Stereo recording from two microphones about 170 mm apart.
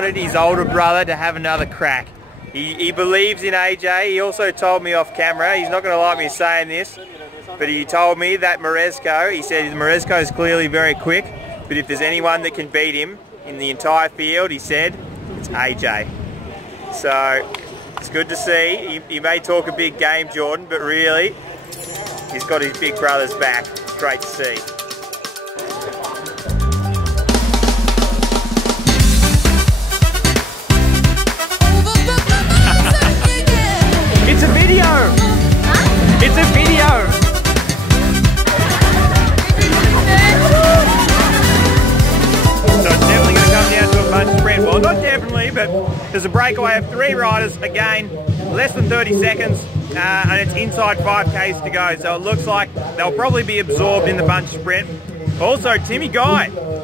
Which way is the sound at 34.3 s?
15° left (ahead or behind).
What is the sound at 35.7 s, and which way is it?
Music, centre (ahead or behind).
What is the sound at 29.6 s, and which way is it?
Music, centre (ahead or behind).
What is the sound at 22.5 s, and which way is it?
Speech, 15° right (ahead or behind).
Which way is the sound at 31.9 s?
Centre (ahead or behind).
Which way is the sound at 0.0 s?
10° right (ahead or behind).